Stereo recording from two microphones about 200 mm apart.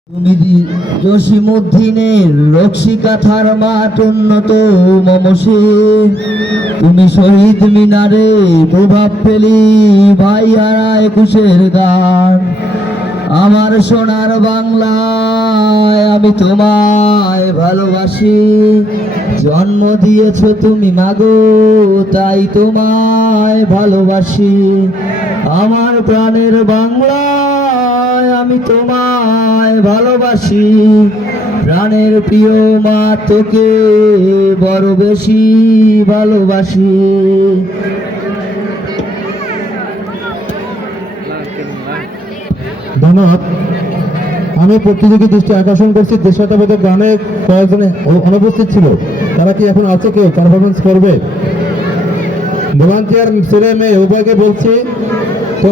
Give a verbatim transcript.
জসিমউদ্দিনের রক্সিকাথার মাঠ উন্নত মমসে তুমি শহীদ মিনারে প্রভাব ফেলি ভাই হারা একুশের গান আমার সোনার বাংলায় আমি তোমায় ভালোবাসি জন্ম দিয়েছো তুমি মাগো তাই তোমায় ভালোবাসি আমার প্রাণের বাংলায় আমি তোমায় ভালোবাসি প্রাণের প্রিয় মা তোকে বড় বেশি ভালোবাসি। ধন্যবাদ। আমি প্রতিযোগী দৃষ্টি আকর্ষণ করছি দেশাত্মবোধক গানে কয়েকজনে অনুপস্থিত ছিল, তারা কি এখন আছে কেউ পারফরমেন্স করবে? ভলান্টিয়ার ছেলে মেয়ে উভয়কে বলছি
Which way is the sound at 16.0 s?
60° left (ahead or behind).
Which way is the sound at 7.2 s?
60° left (ahead or behind).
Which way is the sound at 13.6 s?
60° left (ahead or behind).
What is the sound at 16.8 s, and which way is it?
Mantra, 35° left (ahead or behind).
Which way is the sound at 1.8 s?
60° left (ahead or behind).